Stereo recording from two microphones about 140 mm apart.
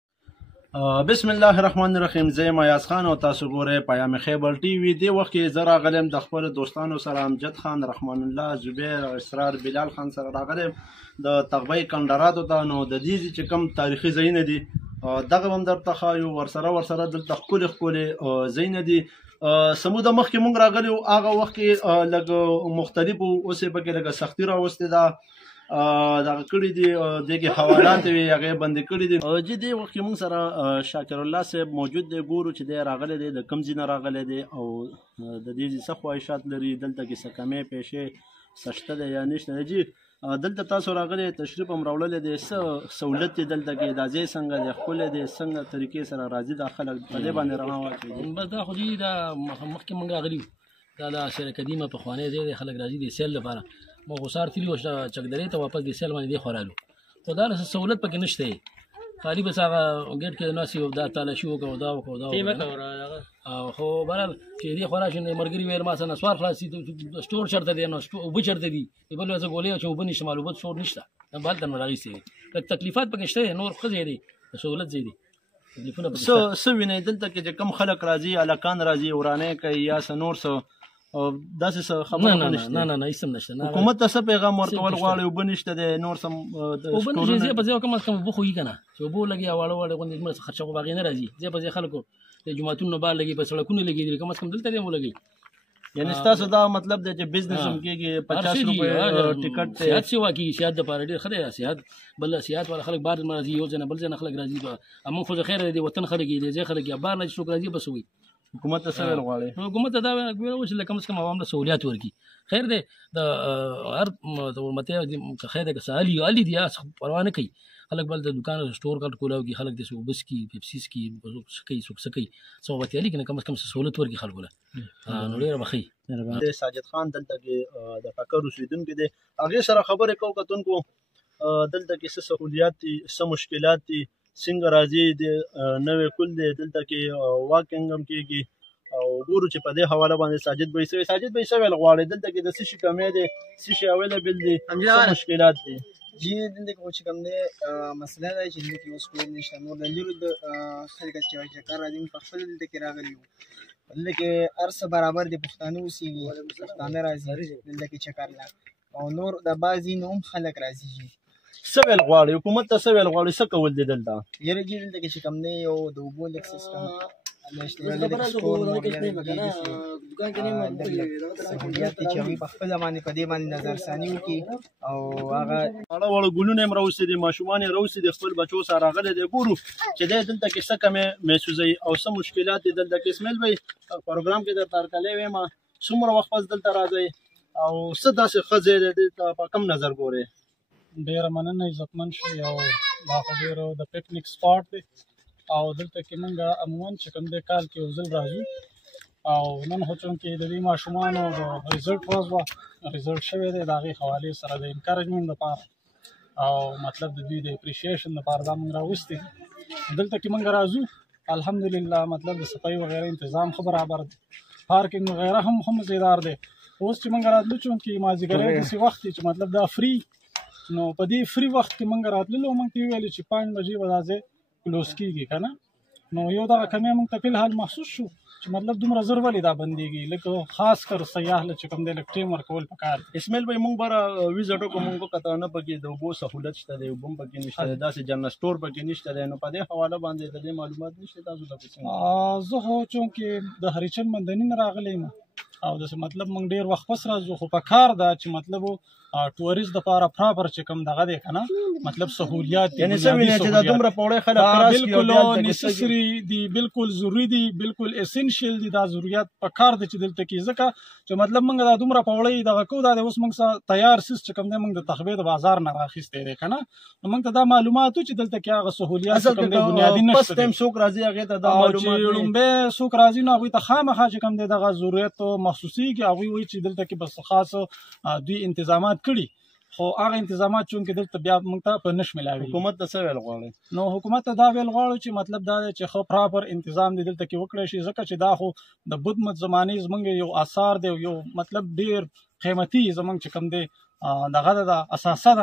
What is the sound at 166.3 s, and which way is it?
Speech, 50° left (ahead or behind).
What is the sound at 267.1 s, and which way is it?
A man's voice, 10° left (ahead or behind).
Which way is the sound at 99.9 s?
10° left (ahead or behind).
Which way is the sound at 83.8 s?
5° right (ahead or behind).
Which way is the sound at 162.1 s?
25° right (ahead or behind).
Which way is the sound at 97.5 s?
10° left (ahead or behind).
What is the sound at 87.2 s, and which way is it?
A man's voice, 15° left (ahead or behind).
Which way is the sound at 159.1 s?
Centre (ahead or behind).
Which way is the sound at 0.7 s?
10° left (ahead or behind).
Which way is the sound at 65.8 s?
20° left (ahead or behind).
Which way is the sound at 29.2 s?
10° right (ahead or behind).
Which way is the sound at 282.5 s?
15° right (ahead or behind).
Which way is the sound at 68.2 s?
15° left (ahead or behind).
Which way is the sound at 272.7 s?
10° left (ahead or behind).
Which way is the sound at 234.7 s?
10° left (ahead or behind).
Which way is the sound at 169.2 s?
65° left (ahead or behind).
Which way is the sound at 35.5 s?
5° right (ahead or behind).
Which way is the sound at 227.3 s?
10° left (ahead or behind).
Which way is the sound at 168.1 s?
55° left (ahead or behind).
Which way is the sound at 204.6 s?
5° left (ahead or behind).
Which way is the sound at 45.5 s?
10° right (ahead or behind).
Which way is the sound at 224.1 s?
15° left (ahead or behind).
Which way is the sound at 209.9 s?
15° left (ahead or behind).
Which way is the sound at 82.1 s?
15° left (ahead or behind).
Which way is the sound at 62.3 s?
40° left (ahead or behind).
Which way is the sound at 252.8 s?
10° right (ahead or behind).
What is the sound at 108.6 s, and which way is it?
A man's voice, 15° right (ahead or behind).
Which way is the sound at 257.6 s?
5° left (ahead or behind).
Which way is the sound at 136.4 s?
Centre (ahead or behind).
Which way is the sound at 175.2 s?
10° left (ahead or behind).